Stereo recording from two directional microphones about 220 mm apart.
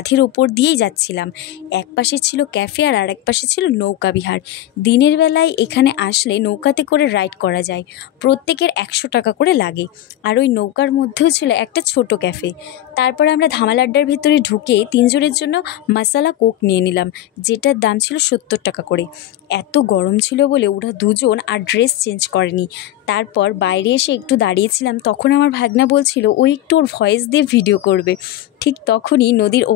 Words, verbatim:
পথের ওপর দিয়েই যাচ্ছিলাম। এক পাশে ছিল ক্যাফে আর আরেক পাশে ছিল নৌকা বিহার। দিনের বেলায় এখানে আসলে নৌকাতে করে রাইড করা যায়, প্রত্যেকের একশো টাকা করে লাগে। আর ওই নৌকার মধ্যেও ছিল একটা ছোট ক্যাফে। তারপরে আমরা ধামাল আড্ডার ভিতরে ঢুকে তিনজনের জন্য মশলা কোক নিয়ে নিলাম, যেটার দাম ছিল সত্তর টাকা করে। এত গরম ছিল বলে ওরা দুজন আর ড্রেস চেঞ্জ করেনি। তারপর বাইরে এসে একটু দাঁড়িয়েছিলাম, তখন আমার ভাগনা বলছিল ও একটু ওর ভয়েস দিয়ে ভিডিও করবে। ঠিক তখনই নদীর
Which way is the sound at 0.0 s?
50° left (ahead or behind).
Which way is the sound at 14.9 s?
50° left (ahead or behind).